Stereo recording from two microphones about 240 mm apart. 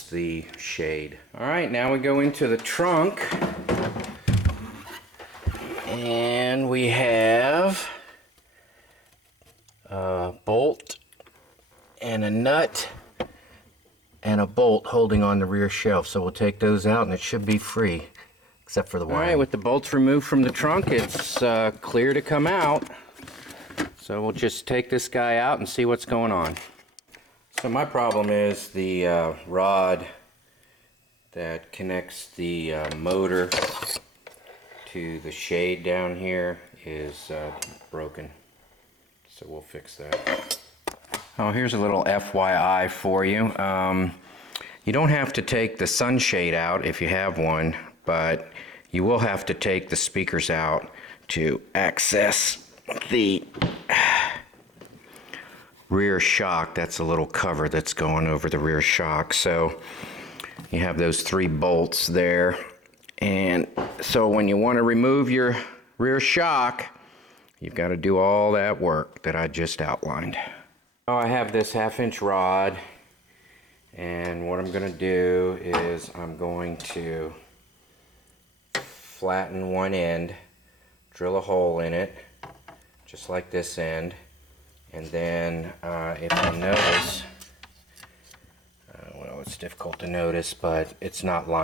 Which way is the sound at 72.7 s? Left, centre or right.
Centre.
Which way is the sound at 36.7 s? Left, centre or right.
Centre.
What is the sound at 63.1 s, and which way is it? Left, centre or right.
Speech, left.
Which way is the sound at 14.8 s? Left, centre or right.
Centre.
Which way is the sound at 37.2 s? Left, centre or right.
Centre.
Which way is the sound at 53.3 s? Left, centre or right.
Centre.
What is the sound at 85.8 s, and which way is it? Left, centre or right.
Dishes, centre.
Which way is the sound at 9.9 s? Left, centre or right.
Centre.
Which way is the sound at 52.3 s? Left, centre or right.
Centre.